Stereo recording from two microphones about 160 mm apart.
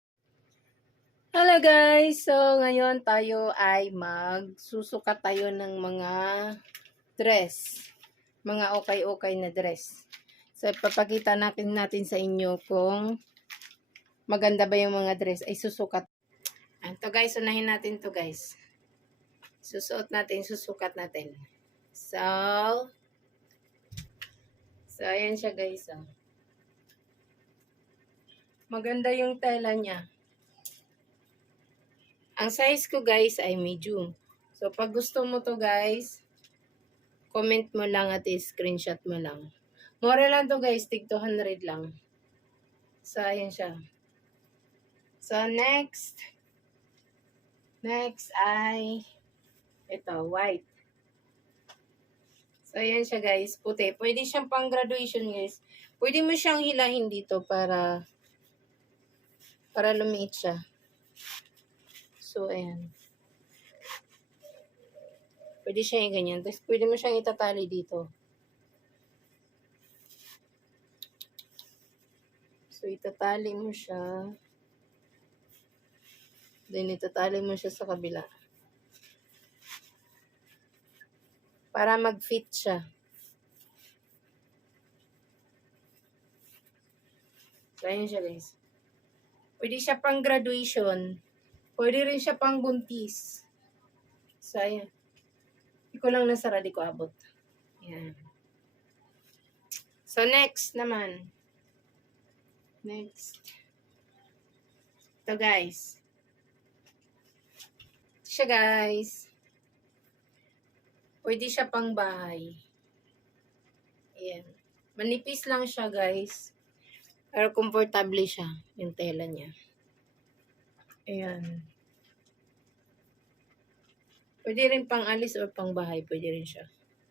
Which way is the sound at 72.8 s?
20° left (ahead or behind).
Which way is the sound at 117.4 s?
35° left (ahead or behind).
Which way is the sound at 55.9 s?
15° left (ahead or behind).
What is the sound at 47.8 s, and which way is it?
Female singing, 25° left (ahead or behind).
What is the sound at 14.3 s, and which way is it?
Speech, 20° left (ahead or behind).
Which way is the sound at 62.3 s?
20° left (ahead or behind).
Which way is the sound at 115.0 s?
10° left (ahead or behind).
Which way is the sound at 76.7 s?
20° left (ahead or behind).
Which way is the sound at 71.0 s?
20° left (ahead or behind).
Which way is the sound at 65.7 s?
25° left (ahead or behind).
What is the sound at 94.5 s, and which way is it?
A woman's voice, 15° left (ahead or behind).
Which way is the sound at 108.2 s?
20° left (ahead or behind).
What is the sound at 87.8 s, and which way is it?
A woman's voice, 15° left (ahead or behind).